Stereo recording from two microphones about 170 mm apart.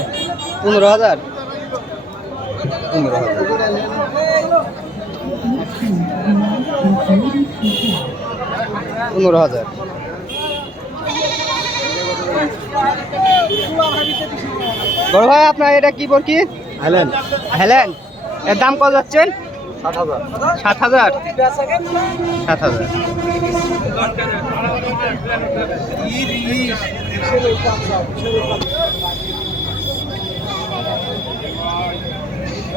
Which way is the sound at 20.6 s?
Centre (ahead or behind).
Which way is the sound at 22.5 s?
5° left (ahead or behind).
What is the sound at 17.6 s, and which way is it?
A man's voice, 5° right (ahead or behind).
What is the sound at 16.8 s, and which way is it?
A man's voice, 30° right (ahead or behind).